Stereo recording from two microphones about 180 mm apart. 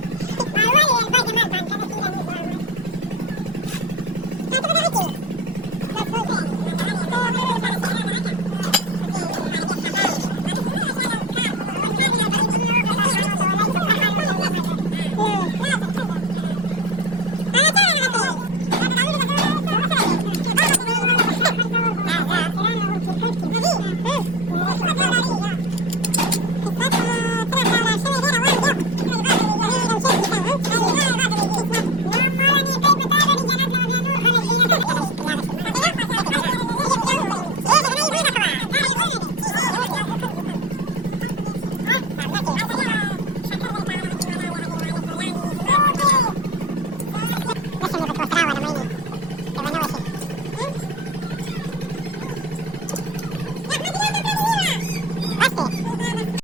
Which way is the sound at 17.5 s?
35° left (ahead or behind).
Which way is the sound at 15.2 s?
30° left (ahead or behind).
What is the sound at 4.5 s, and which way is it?
Music, 15° right (ahead or behind).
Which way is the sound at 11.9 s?
50° left (ahead or behind).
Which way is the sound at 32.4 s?
30° left (ahead or behind).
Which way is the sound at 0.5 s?
35° left (ahead or behind).